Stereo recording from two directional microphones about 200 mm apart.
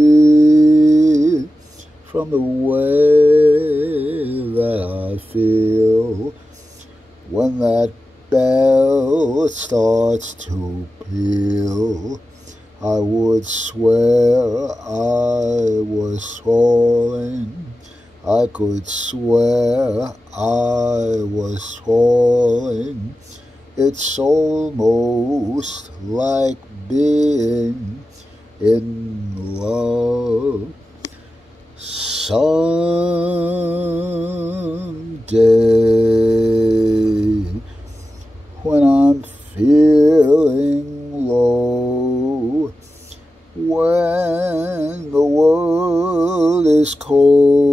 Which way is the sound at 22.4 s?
35° right (ahead or behind).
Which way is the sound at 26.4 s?
35° right (ahead or behind).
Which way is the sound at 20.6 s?
15° right (ahead or behind).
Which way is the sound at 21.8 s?
20° right (ahead or behind).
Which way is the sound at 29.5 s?
5° right (ahead or behind).